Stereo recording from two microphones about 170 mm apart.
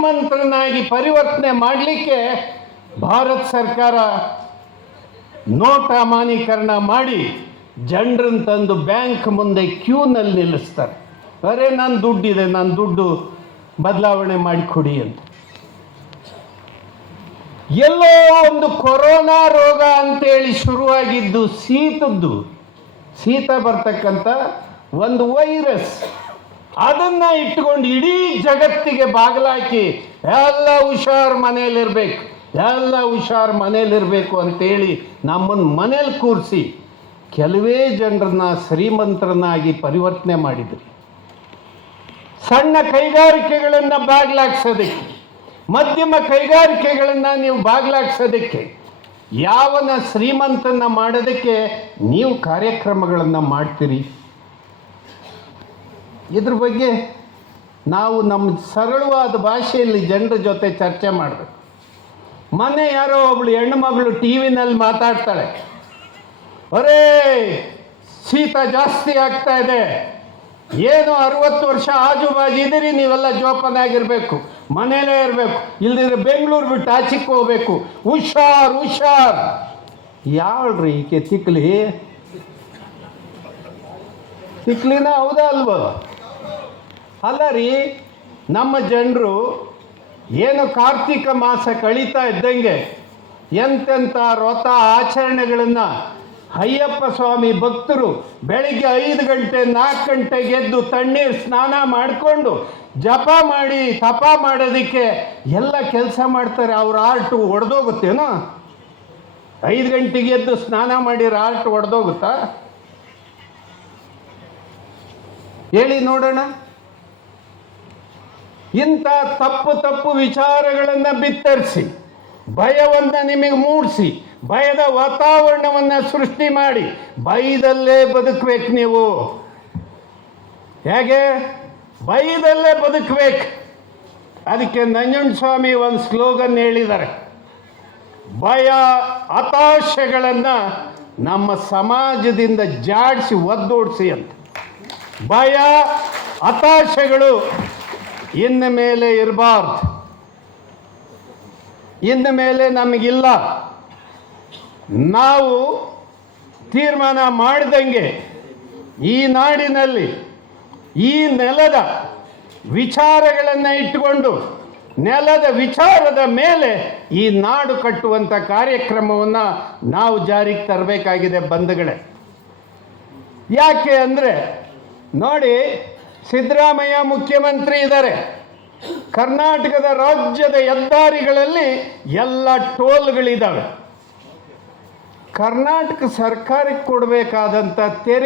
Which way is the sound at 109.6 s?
50° left (ahead or behind).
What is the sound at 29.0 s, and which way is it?
Speech, 30° left (ahead or behind).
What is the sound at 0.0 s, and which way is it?
A man's voice, 35° left (ahead or behind).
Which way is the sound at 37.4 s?
40° left (ahead or behind).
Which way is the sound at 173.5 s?
65° left (ahead or behind).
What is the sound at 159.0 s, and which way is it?
A man's voice, 60° left (ahead or behind).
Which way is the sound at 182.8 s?
60° left (ahead or behind).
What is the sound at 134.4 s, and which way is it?
A man's voice, 65° left (ahead or behind).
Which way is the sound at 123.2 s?
65° left (ahead or behind).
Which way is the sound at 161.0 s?
60° left (ahead or behind).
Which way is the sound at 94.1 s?
50° left (ahead or behind).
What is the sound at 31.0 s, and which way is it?
A man's voice, 35° left (ahead or behind).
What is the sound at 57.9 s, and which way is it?
A man's voice, 35° left (ahead or behind).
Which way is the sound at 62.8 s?
40° left (ahead or behind).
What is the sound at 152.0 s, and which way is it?
A man's voice, 65° left (ahead or behind).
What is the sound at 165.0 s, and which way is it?
Speech, 65° left (ahead or behind).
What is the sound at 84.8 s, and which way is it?
A man's voice, 50° left (ahead or behind).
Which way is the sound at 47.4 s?
40° left (ahead or behind).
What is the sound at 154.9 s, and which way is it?
A man's voice, 65° left (ahead or behind).